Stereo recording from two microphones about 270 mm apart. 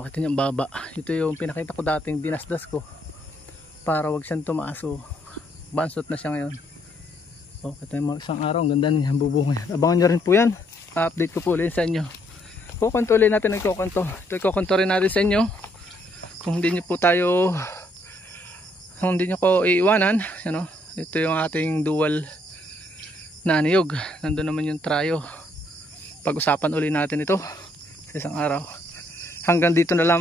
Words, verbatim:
Bakit yung baba? Ito yung pinakita ko dating dinasdas ko para wag siyang tumaas. So bansot na siya ngayon. Oh, ito yung isang araw, ang ganda niya, bubunga yan. Abangan nyo rin po yan. Update ko po ulit sa inyo. Kukunto ulit natin ang kukunto. Ito kukunto rin natin sa inyo. Kung hindi nyo po tayo, kung hindi nyo ko iiwanan, you know, ito yung ating dual na niyog. Nandun naman yung tryo. Pag-usapan ulit natin ito sa isang araw. Hanggang dito na lang.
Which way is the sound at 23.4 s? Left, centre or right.
Centre.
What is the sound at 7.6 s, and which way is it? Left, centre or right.
Speech, centre.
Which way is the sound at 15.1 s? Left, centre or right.
Centre.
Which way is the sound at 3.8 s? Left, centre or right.
Centre.